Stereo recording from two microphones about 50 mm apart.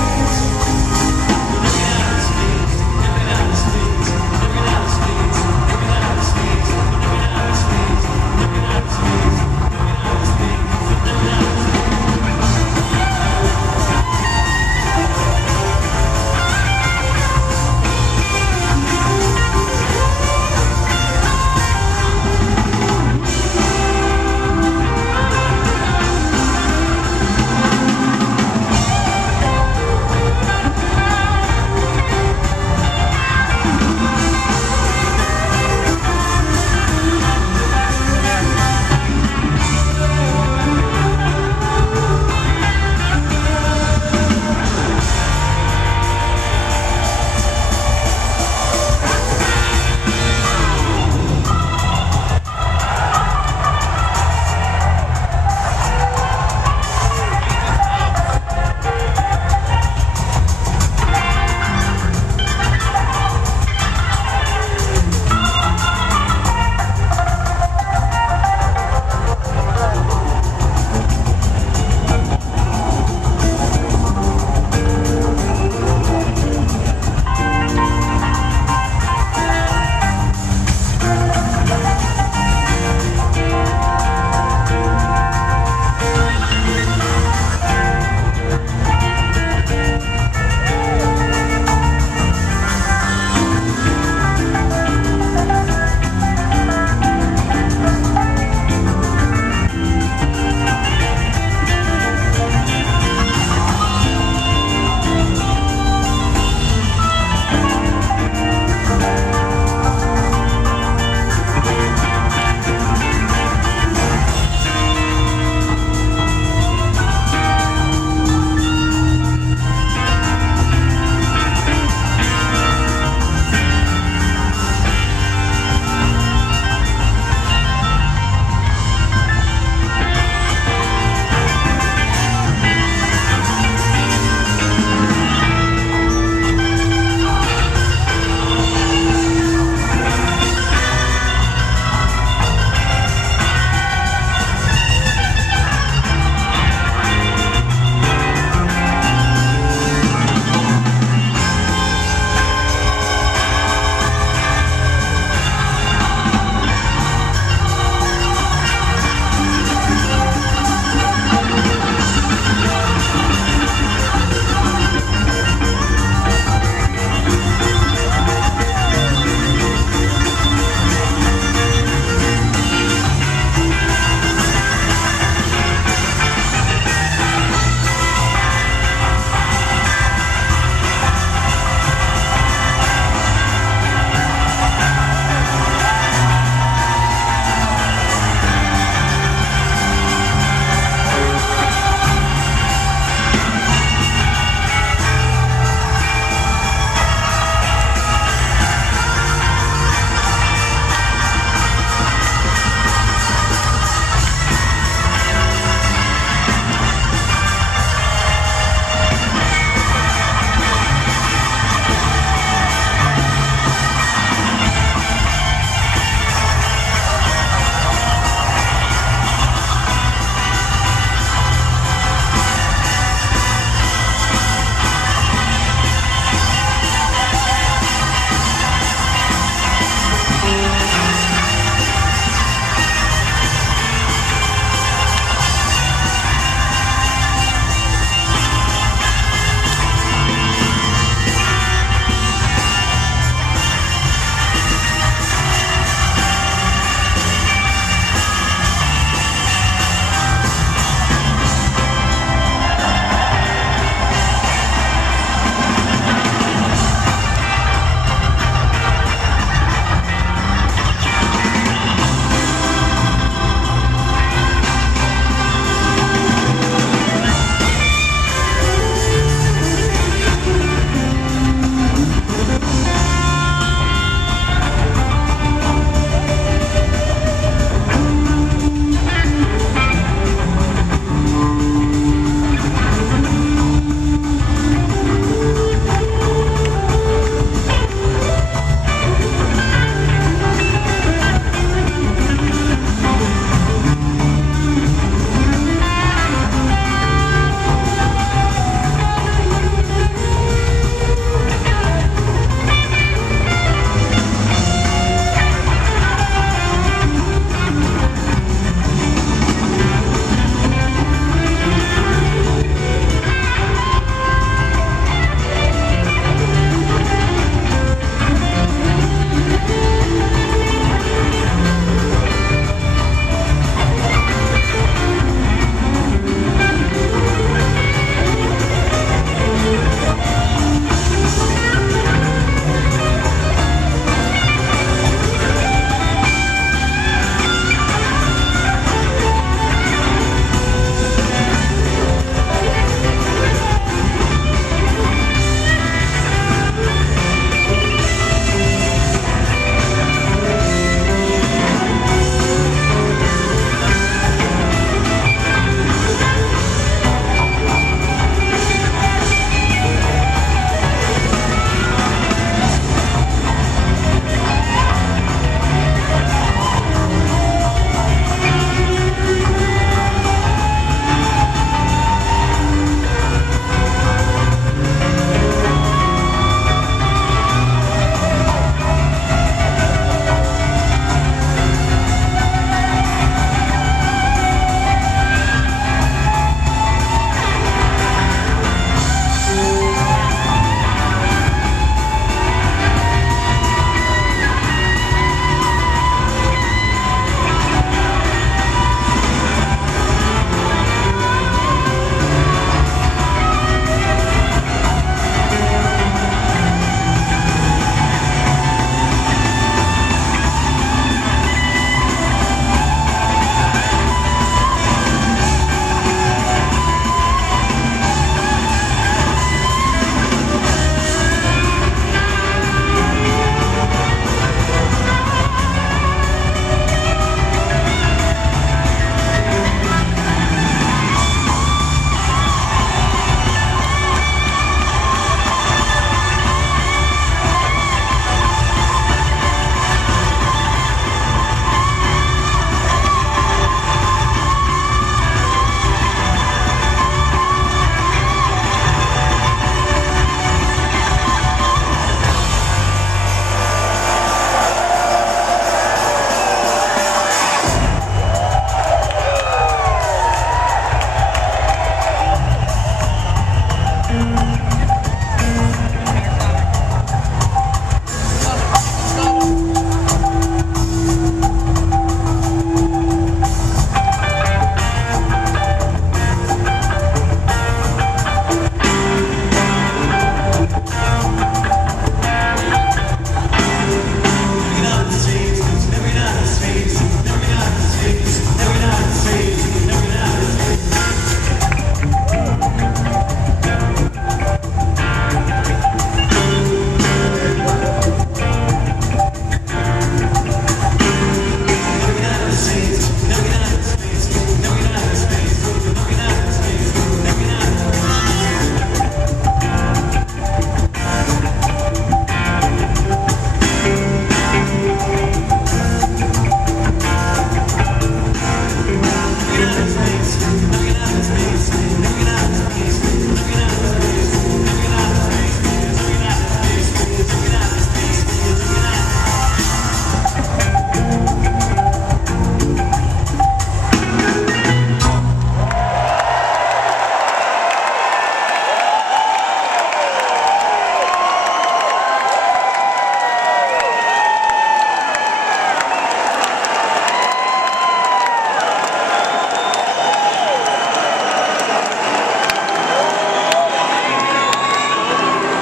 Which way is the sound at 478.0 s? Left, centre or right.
Centre.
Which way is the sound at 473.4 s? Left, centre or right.
Centre.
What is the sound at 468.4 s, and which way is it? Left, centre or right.
Music, centre.